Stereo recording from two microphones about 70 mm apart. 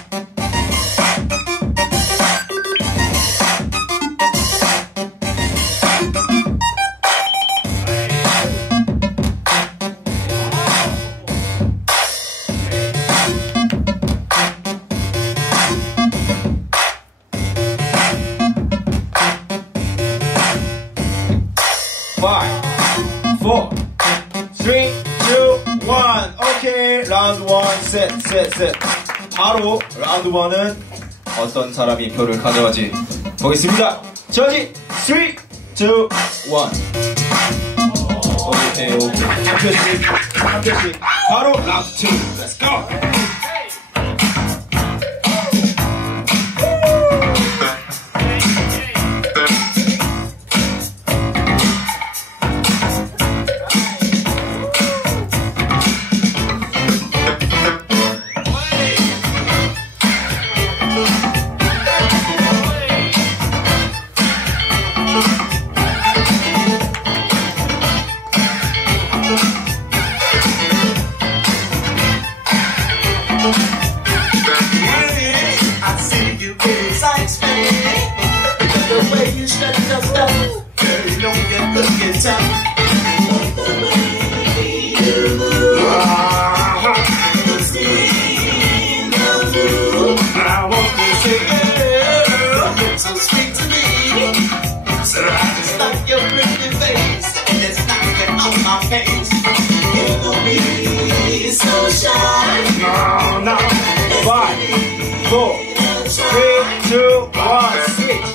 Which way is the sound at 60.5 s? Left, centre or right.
Left.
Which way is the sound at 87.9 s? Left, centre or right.
Left.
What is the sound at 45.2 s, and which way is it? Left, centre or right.
Music, left.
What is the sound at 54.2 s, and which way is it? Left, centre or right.
Music, left.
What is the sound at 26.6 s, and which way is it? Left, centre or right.
Male singing, right.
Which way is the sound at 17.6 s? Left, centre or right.
Right.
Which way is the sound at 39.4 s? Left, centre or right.
Right.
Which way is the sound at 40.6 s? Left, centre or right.
Left.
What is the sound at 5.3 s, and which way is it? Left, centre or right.
Music, right.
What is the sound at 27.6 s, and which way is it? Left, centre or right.
Music, left.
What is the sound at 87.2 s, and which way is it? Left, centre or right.
Music, right.